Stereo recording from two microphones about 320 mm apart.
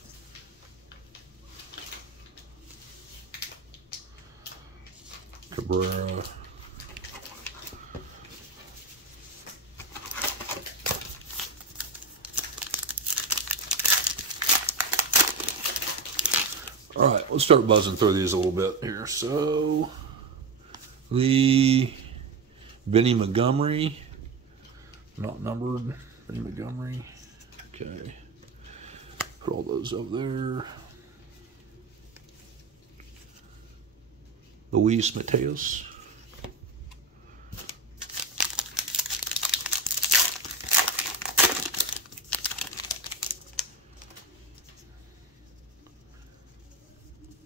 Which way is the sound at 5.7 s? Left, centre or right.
Right.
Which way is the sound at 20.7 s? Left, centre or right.
Centre.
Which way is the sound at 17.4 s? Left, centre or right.
Centre.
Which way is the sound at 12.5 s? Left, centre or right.
Centre.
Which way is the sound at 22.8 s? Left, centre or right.
Centre.